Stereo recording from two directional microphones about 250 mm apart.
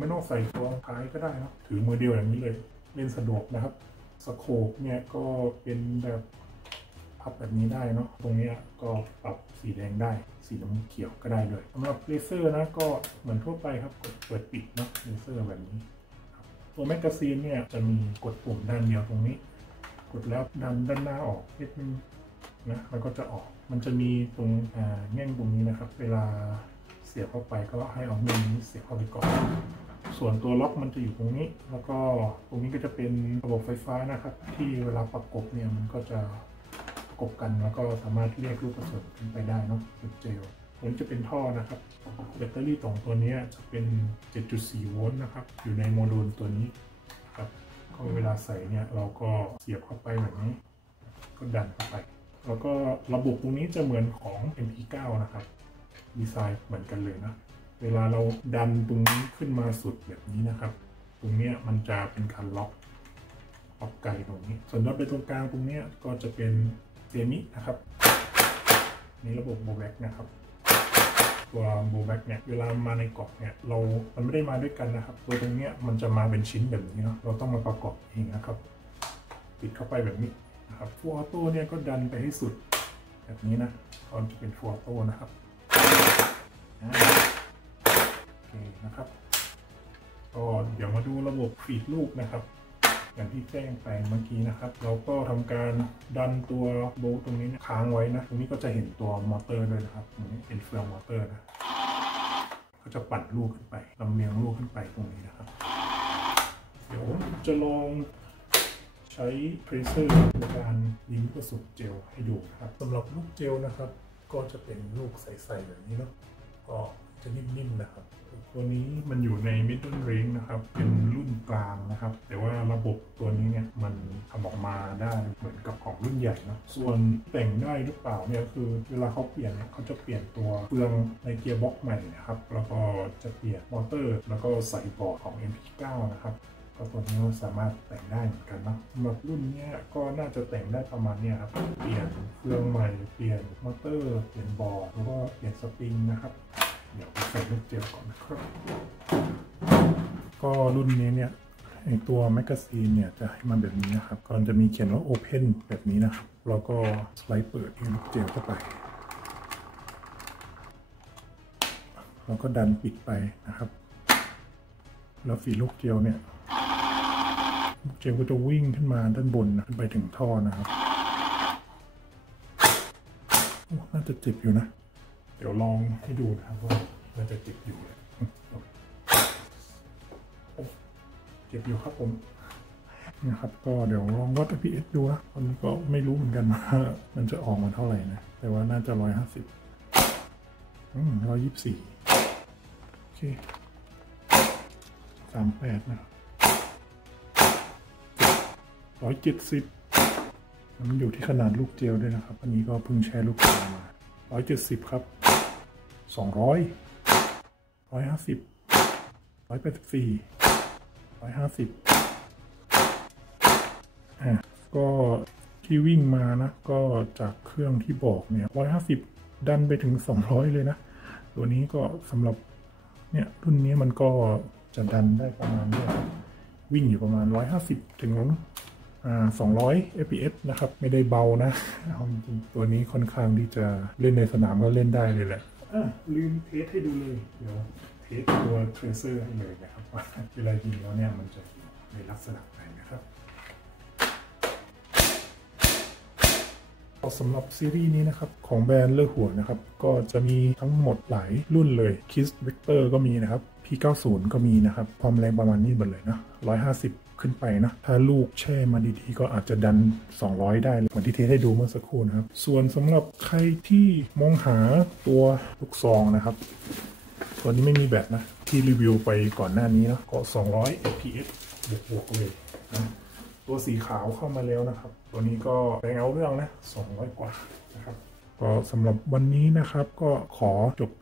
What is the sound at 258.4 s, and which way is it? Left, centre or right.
Speech, centre.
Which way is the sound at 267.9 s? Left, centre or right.
Right.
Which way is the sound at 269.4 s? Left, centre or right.
Centre.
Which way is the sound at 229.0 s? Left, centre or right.
Centre.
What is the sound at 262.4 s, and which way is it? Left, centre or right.
Speech, right.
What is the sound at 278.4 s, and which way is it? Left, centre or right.
Speech, centre.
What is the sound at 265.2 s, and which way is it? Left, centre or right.
Speech, centre.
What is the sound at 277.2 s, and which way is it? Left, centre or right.
Speech, right.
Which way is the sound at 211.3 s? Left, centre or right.
Centre.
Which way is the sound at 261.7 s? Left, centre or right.
Right.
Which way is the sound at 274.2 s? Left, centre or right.
Centre.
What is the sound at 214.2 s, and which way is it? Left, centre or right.
Speech, centre.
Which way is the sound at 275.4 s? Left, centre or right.
Centre.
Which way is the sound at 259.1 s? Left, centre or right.
Centre.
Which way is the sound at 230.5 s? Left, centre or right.
Centre.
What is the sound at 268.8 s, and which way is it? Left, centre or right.
Speech, centre.